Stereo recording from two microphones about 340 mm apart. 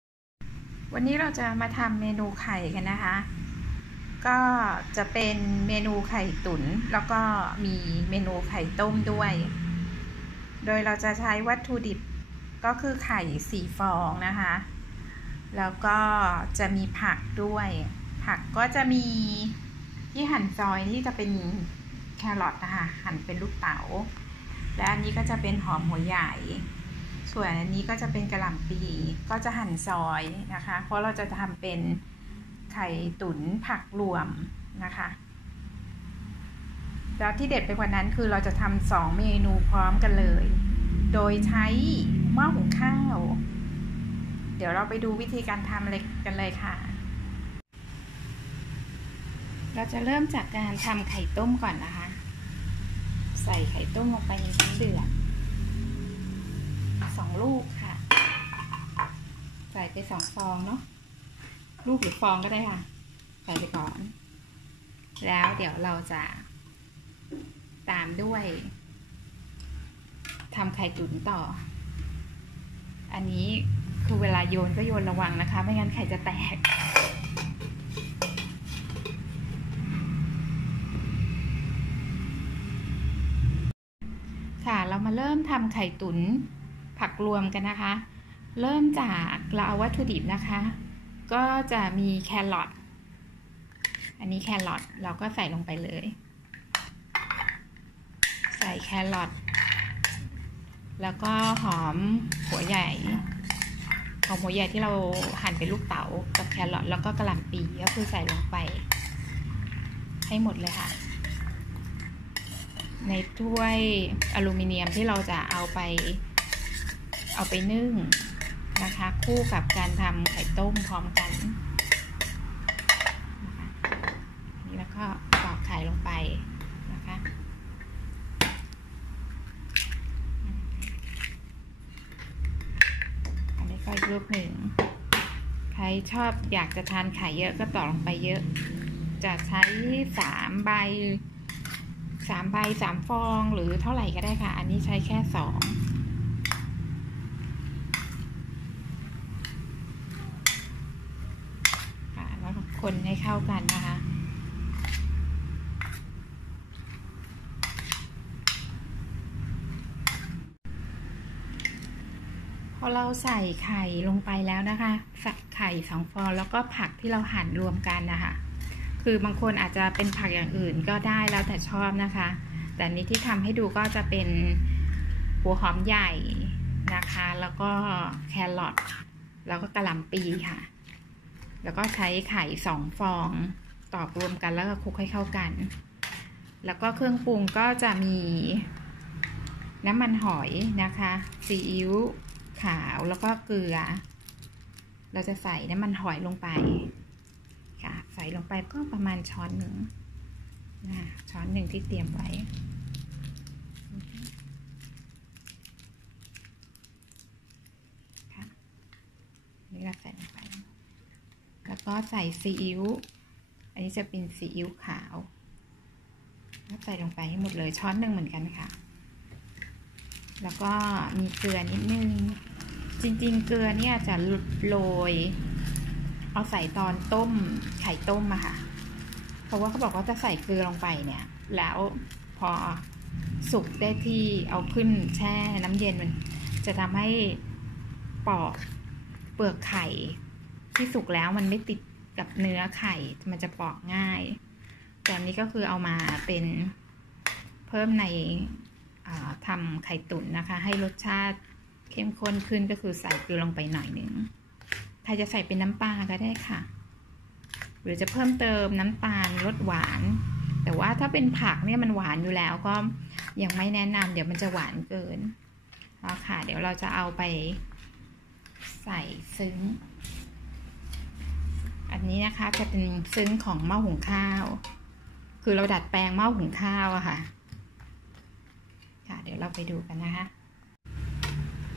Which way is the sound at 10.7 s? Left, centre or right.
Centre.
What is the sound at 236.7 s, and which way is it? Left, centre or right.
A woman's voice, centre.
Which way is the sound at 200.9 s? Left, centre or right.
Centre.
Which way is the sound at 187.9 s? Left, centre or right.
Centre.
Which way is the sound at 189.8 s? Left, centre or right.
Centre.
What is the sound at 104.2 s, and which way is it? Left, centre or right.
Speech, centre.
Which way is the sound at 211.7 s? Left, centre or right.
Centre.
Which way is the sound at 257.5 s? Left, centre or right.
Centre.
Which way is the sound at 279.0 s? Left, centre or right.
Centre.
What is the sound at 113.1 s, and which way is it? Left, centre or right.
Speech, centre.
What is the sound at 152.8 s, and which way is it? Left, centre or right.
A woman's voice, centre.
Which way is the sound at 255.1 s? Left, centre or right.
Centre.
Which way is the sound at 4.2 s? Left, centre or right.
Centre.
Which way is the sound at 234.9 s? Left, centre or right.
Centre.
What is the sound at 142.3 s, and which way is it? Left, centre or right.
A woman's voice, centre.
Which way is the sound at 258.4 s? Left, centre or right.
Centre.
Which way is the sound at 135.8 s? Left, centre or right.
Centre.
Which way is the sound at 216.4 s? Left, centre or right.
Centre.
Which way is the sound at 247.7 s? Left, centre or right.
Centre.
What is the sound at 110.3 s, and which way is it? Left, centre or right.
Speech, centre.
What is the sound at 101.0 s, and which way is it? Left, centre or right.
Speech, centre.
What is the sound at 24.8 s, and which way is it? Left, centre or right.
A woman's voice, centre.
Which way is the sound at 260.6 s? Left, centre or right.
Centre.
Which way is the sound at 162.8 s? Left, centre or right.
Centre.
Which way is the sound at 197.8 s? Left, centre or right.
Centre.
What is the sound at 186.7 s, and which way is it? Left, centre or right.
Speech, centre.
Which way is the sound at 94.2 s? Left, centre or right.
Centre.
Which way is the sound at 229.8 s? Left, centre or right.
Centre.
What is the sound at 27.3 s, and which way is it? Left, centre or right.
A woman's voice, centre.